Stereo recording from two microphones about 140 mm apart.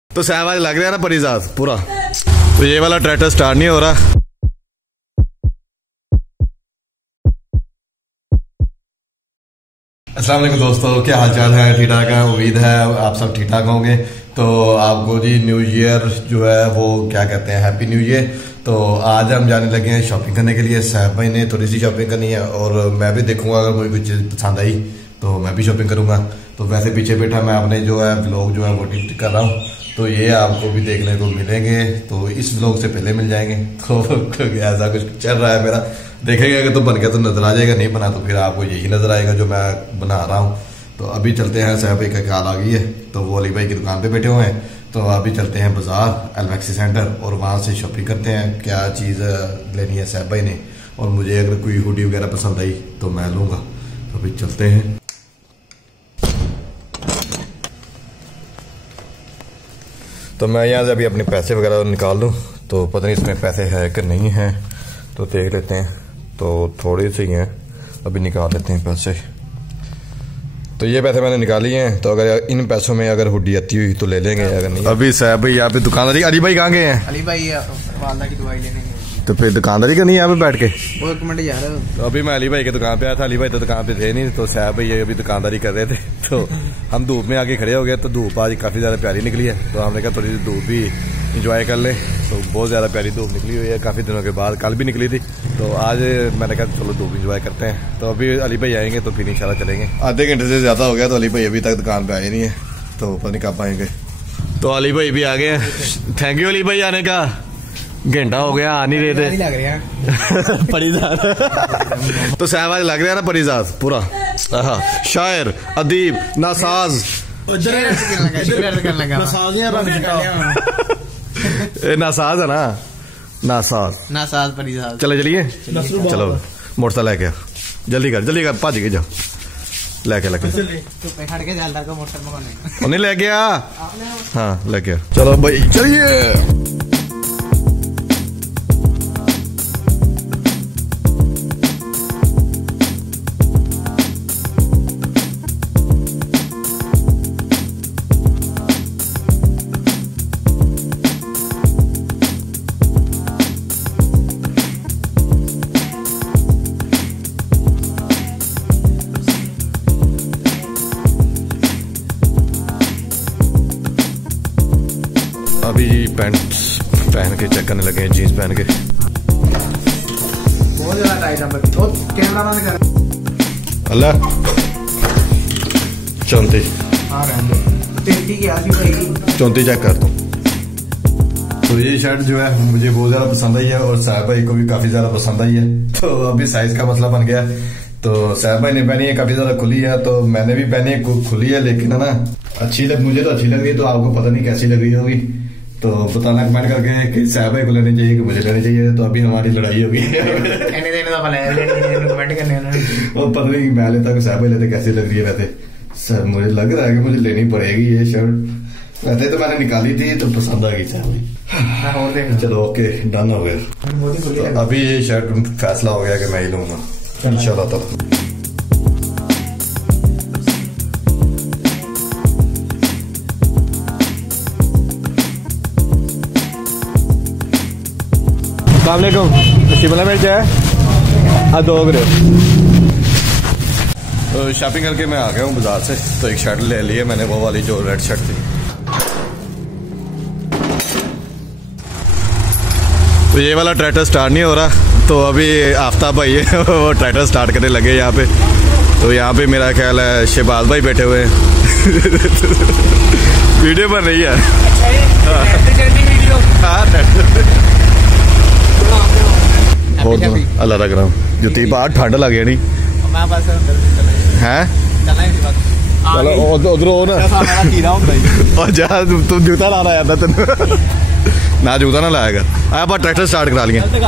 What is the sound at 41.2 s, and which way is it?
A man's voice, 5° left (ahead or behind).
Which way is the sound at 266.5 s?
35° left (ahead or behind).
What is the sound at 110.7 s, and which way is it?
Speech, 40° right (ahead or behind).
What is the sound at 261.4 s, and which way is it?
Speech, 25° right (ahead or behind).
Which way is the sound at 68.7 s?
5° right (ahead or behind).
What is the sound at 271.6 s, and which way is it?
Speech, 5° left (ahead or behind).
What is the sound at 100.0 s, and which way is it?
A man's voice, 5° right (ahead or behind).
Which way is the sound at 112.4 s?
Centre (ahead or behind).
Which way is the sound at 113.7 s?
15° left (ahead or behind).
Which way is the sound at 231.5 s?
15° right (ahead or behind).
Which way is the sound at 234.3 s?
10° left (ahead or behind).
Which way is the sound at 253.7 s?
10° right (ahead or behind).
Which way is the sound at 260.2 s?
Centre (ahead or behind).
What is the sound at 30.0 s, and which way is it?
A man's voice, 10° left (ahead or behind).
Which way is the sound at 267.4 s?
Centre (ahead or behind).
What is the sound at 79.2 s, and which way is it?
A man's voice, 30° right (ahead or behind).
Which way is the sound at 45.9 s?
5° left (ahead or behind).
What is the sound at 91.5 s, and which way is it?
Speech, 15° left (ahead or behind).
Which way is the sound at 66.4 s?
10° right (ahead or behind).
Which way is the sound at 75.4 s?
15° right (ahead or behind).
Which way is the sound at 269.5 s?
35° right (ahead or behind).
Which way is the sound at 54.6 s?
10° left (ahead or behind).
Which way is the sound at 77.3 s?
Centre (ahead or behind).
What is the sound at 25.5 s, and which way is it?
A man's voice, centre (ahead or behind).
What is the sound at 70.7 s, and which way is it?
A man's voice, 5° right (ahead or behind).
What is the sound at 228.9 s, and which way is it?
Speech, 15° right (ahead or behind).